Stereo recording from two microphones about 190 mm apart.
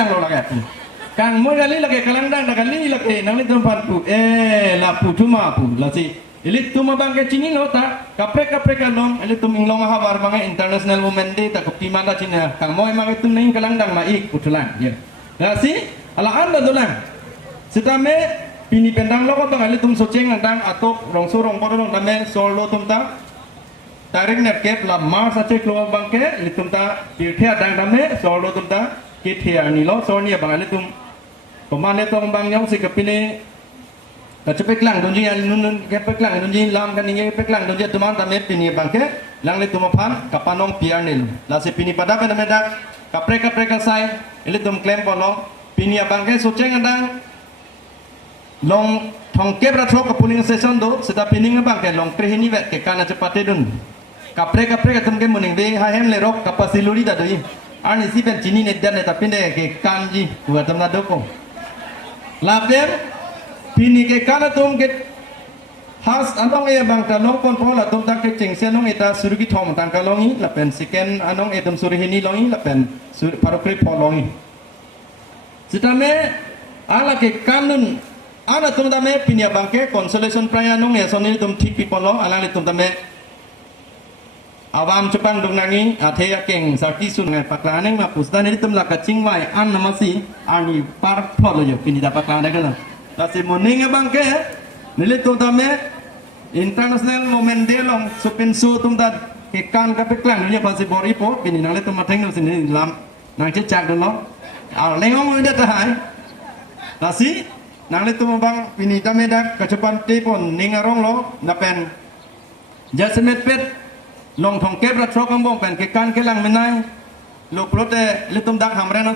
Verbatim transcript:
lo lagi. Kang mo kali lagi kalandang dah kali lagi nang itu parku. Eh lapu cuma pu lasi. Elit tu mabangke cini no tak kapre kapre kalong elit tu minglong habar bangke international women day tak kopi mana Cina. Kang mo emang itu neng kalandang maik putulan. Ya. Lasi ala anda dolang. Setame pini pendang lo kau elit tu soceng andang atau rong surong koron tame solo tu tak. Tarik nerket la mas ache keluar bangke elit tu tak pirthia dang tame solo tu tak. Kita ni lo soalnya bang ali tum pemane tu bang yang si kepini cepeklang tunjuk yang nun kepeklang tunjuk lam kan ini kepeklang tunjuk teman tamet pini bang ke lang li tumapan kapanong piar nil lasi pini pada pada medak kapre kapre kasai ili tum klaim polong pini bang ke soceng andang long thongke ratro kapuling session do seta pini bang ke long trehini vet ke kana cepate dun kapre kapre katum ke muning be hahem le rok kapasiluri da doi Ani si pen cini ni dan tapi ni ke kanji buat tempat doko. Lapar, pini ke kana tum ke has anong e bang talong pon pola tum tak ke cengsen nong eta surugi thom tang kalongi lapen siken anong etum surihini longi lapen sur parokri polongi. Sitame ala ke kanun ala tum tame pini bang ke consolation praya nong e sonil tum thipi polong ala tum tame awam cepang dong nangi athea keng sarki sungai paklaneng ma pusdan ini tum la kacing wai an namasi ani par polo yo pini dapat paklan kan lasi morning bang ke nile tum tame international women day long supin su tum da ke kan ka peklang nya pasi bori po pini nale tum matheng no sini lam nang che chak dong al lengong dia tahai lasi nale tum bang pini tame dak kacepan tepon ningarong lo napen jasmet pet long thong kep ra trok ambong pen ke kan ke lang menai lo prote litum dak hamre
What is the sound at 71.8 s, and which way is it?
A man's voice, 70° left (ahead or behind).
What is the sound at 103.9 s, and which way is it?
A man's voice, 35° left (ahead or behind).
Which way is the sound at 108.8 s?
75° left (ahead or behind).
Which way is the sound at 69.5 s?
45° left (ahead or behind).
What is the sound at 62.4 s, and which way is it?
A man's voice, 70° left (ahead or behind).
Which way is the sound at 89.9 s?
75° left (ahead or behind).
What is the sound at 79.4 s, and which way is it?
A man's voice, 35° left (ahead or behind).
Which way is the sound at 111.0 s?
70° left (ahead or behind).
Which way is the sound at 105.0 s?
70° left (ahead or behind).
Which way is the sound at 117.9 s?
35° left (ahead or behind).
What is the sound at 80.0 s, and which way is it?
A man's voice, 70° left (ahead or behind).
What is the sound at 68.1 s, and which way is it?
A man's voice, 70° left (ahead or behind).